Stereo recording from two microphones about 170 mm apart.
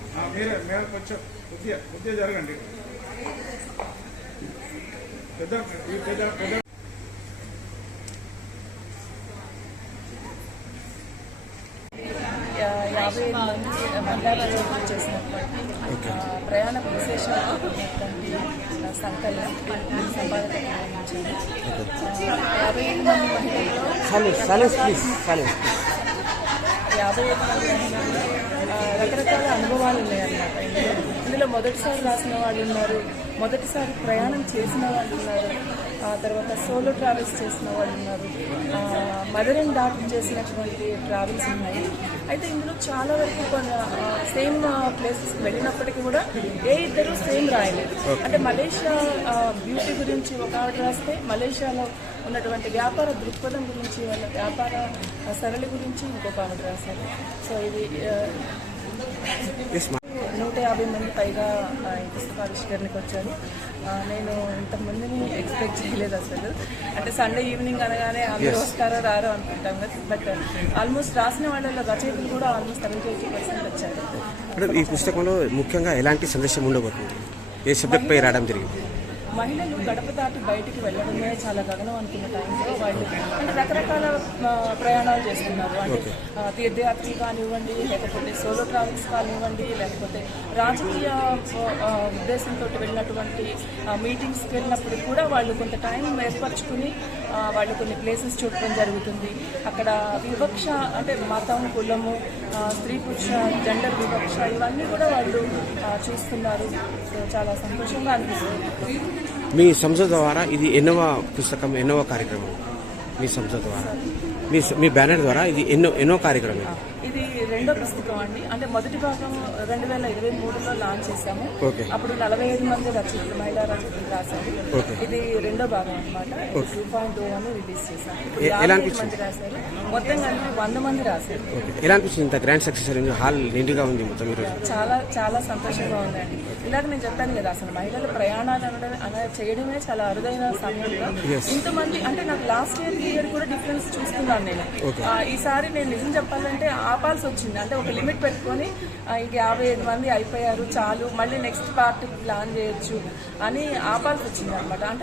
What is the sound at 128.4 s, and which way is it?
Speech, 20° left (ahead or behind).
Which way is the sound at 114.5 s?
35° left (ahead or behind).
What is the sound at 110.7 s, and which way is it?
Speech, 25° left (ahead or behind).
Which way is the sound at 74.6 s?
20° left (ahead or behind).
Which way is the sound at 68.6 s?
5° left (ahead or behind).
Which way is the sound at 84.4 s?
Centre (ahead or behind).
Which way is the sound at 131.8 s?
25° left (ahead or behind).